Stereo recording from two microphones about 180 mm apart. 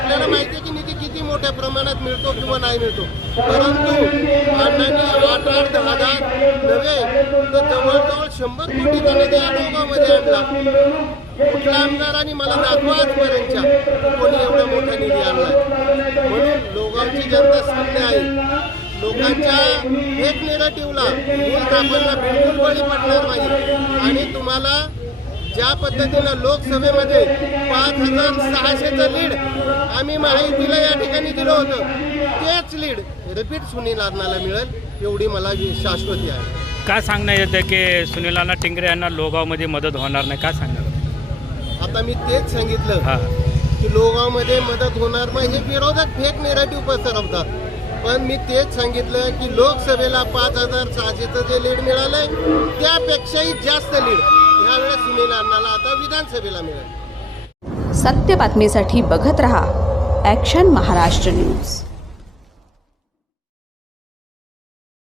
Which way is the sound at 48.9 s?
10° right (ahead or behind).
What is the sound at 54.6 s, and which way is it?
Speech, 35° right (ahead or behind).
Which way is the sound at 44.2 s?
10° right (ahead or behind).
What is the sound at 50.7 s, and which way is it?
Speech, 35° right (ahead or behind).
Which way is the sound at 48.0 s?
10° right (ahead or behind).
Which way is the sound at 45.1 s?
35° right (ahead or behind).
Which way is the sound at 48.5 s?
35° right (ahead or behind).